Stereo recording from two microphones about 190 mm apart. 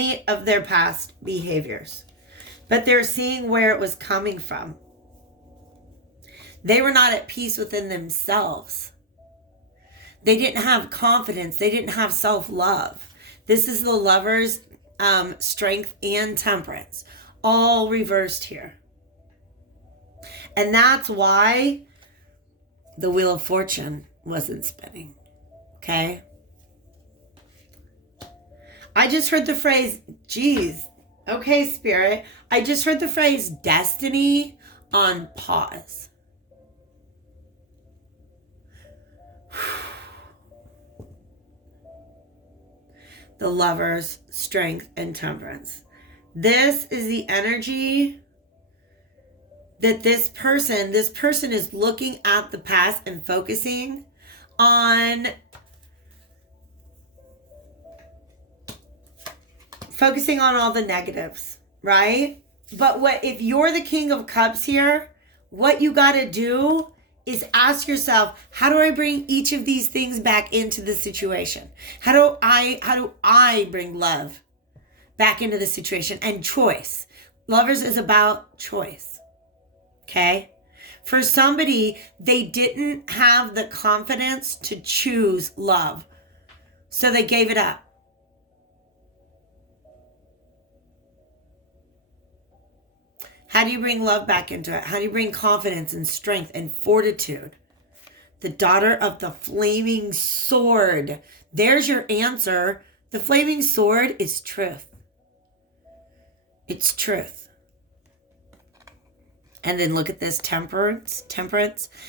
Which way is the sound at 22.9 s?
50° right (ahead or behind).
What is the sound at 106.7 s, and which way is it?
Speech, 50° right (ahead or behind).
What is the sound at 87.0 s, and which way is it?
A woman's voice, 55° right (ahead or behind).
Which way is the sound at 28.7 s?
60° right (ahead or behind).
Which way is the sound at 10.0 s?
55° right (ahead or behind).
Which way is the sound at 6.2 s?
60° right (ahead or behind).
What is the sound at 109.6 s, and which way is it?
Speech, 55° right (ahead or behind).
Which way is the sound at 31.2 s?
60° right (ahead or behind).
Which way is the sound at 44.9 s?
55° right (ahead or behind).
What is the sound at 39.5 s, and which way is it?
Gasp, 60° right (ahead or behind).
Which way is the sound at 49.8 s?
60° right (ahead or behind).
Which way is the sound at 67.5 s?
60° right (ahead or behind).